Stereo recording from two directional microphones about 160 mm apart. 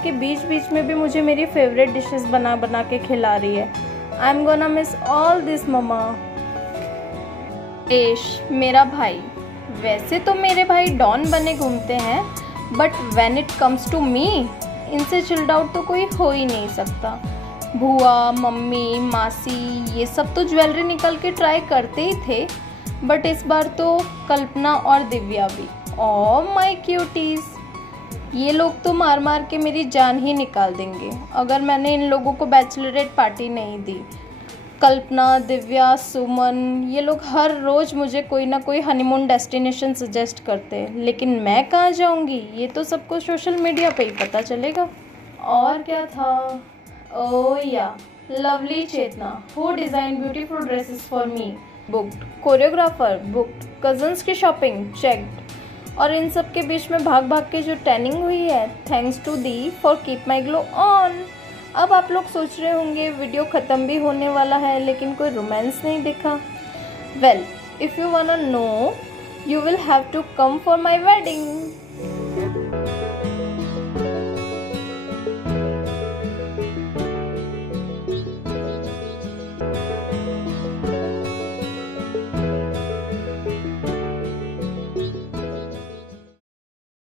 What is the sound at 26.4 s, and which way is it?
Speech, 35° left (ahead or behind).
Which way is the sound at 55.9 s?
40° left (ahead or behind).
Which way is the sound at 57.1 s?
40° left (ahead or behind).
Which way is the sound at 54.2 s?
35° left (ahead or behind).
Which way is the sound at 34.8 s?
40° left (ahead or behind).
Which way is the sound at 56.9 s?
25° left (ahead or behind).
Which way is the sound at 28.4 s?
40° left (ahead or behind).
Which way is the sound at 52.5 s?
35° left (ahead or behind).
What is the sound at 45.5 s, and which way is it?
A woman's voice, 35° left (ahead or behind).